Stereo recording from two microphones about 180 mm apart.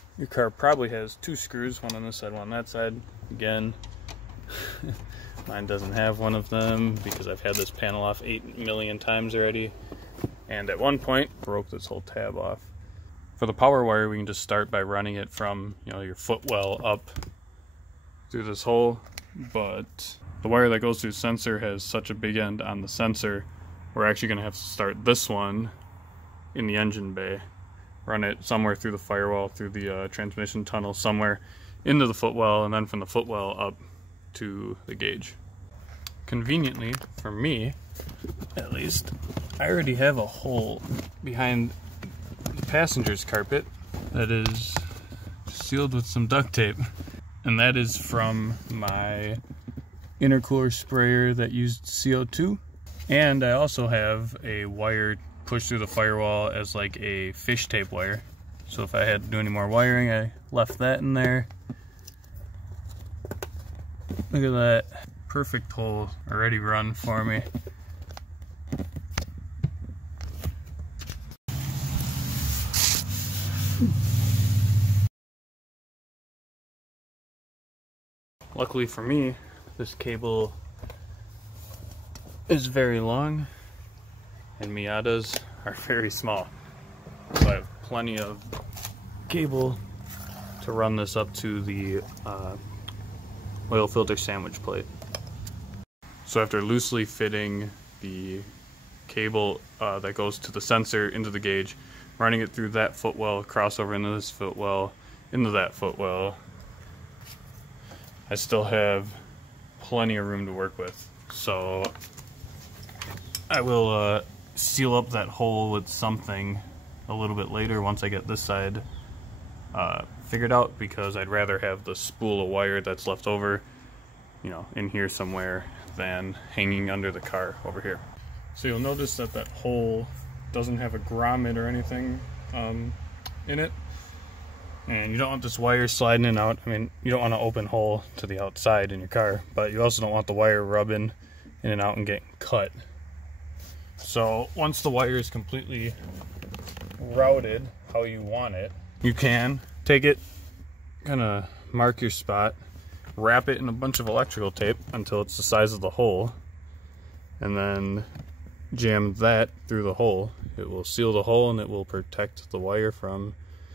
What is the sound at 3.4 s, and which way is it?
Speech, 30° left (ahead or behind).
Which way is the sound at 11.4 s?
20° left (ahead or behind).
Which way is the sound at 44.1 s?
Centre (ahead or behind).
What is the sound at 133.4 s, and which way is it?
Speech, 20° left (ahead or behind).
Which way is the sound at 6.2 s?
30° left (ahead or behind).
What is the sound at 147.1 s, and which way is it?
Speech, 55° right (ahead or behind).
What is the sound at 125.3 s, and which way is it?
Speech, 5° right (ahead or behind).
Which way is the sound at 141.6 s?
10° right (ahead or behind).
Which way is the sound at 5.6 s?
15° left (ahead or behind).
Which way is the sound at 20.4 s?
Centre (ahead or behind).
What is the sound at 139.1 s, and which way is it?
Speech, 15° right (ahead or behind).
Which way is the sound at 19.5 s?
40° right (ahead or behind).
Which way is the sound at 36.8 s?
Centre (ahead or behind).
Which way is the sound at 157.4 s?
20° right (ahead or behind).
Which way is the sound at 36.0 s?
Centre (ahead or behind).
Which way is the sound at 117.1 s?
10° right (ahead or behind).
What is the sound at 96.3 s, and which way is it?
Speech, centre (ahead or behind).